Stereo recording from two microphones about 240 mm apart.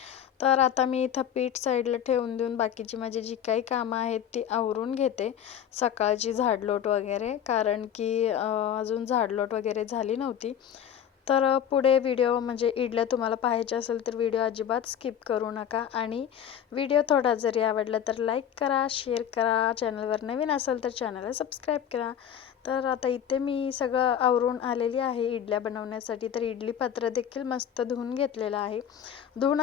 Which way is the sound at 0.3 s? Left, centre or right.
Left.